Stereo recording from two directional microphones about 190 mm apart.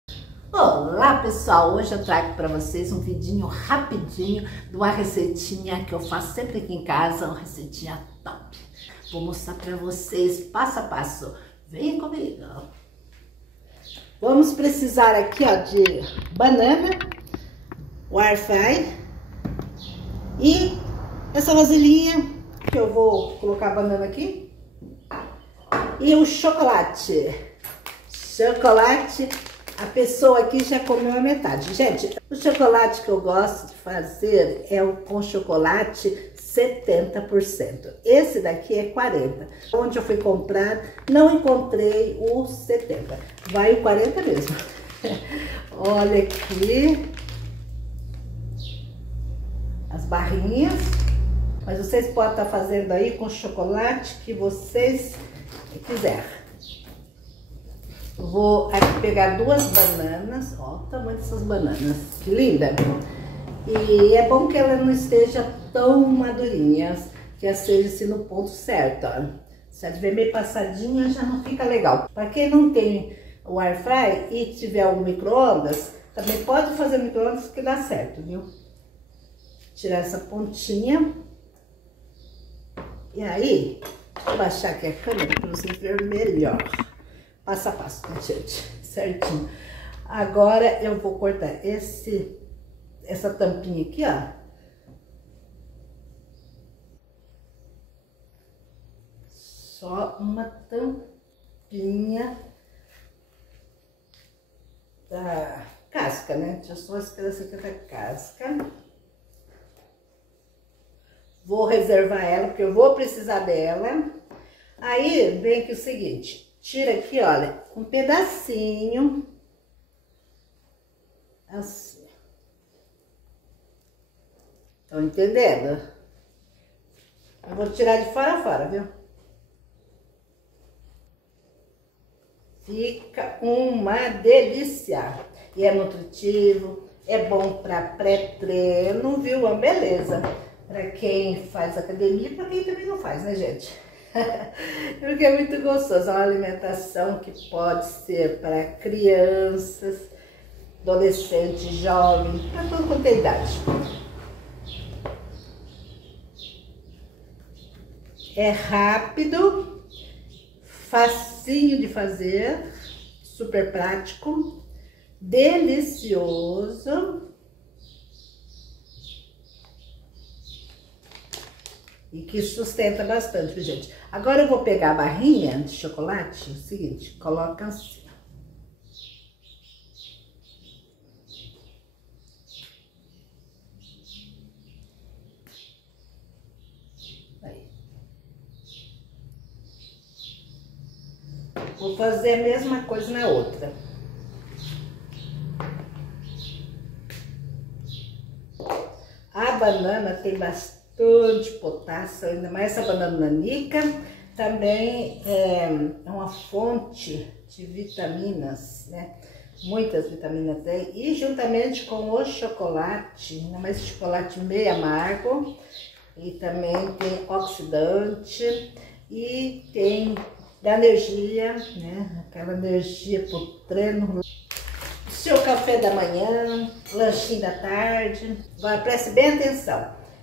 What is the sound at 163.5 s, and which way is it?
Speech, 10° right (ahead or behind).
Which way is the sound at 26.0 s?
15° right (ahead or behind).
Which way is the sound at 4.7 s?
5° right (ahead or behind).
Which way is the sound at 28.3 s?
15° right (ahead or behind).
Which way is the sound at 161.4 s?
10° right (ahead or behind).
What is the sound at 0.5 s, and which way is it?
A woman's voice, 5° right (ahead or behind).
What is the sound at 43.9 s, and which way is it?
A woman's voice, 20° right (ahead or behind).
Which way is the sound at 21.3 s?
25° right (ahead or behind).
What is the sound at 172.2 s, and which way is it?
Speech, 10° right (ahead or behind).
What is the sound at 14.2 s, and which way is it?
A woman's voice, 20° right (ahead or behind).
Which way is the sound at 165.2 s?
15° right (ahead or behind).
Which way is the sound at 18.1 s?
35° right (ahead or behind).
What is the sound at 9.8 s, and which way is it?
A woman's voice, 5° right (ahead or behind).